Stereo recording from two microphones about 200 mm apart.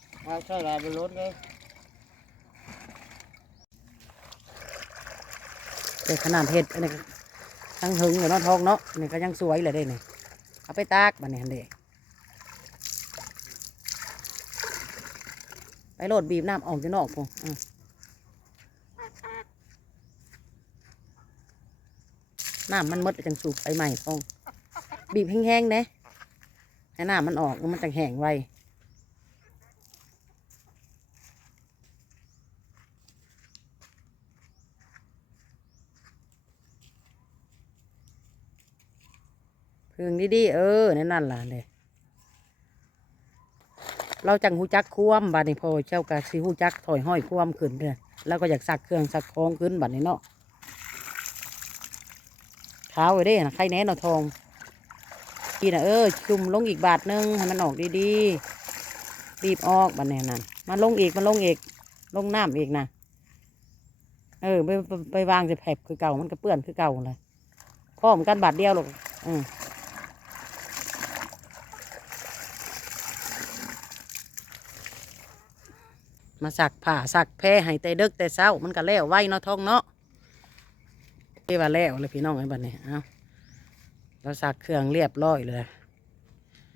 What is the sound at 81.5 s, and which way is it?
Speech, 5° right (ahead or behind).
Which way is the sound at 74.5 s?
15° right (ahead or behind).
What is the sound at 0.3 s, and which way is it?
Speech, 25° right (ahead or behind).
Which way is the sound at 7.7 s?
5° right (ahead or behind).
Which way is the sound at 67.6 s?
10° right (ahead or behind).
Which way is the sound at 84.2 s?
5° right (ahead or behind).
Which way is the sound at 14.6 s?
5° right (ahead or behind).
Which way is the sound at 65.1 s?
10° right (ahead or behind).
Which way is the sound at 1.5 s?
5° left (ahead or behind).